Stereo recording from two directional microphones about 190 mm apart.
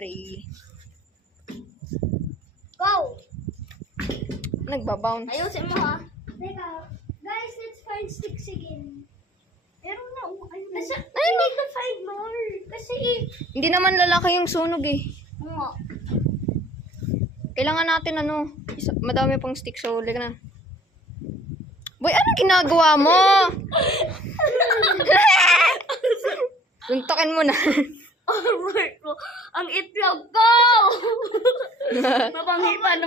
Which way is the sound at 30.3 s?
20° left (ahead or behind).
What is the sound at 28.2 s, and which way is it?
A woman's voice, 15° left (ahead or behind).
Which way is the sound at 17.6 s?
5° left (ahead or behind).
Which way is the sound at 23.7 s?
25° left (ahead or behind).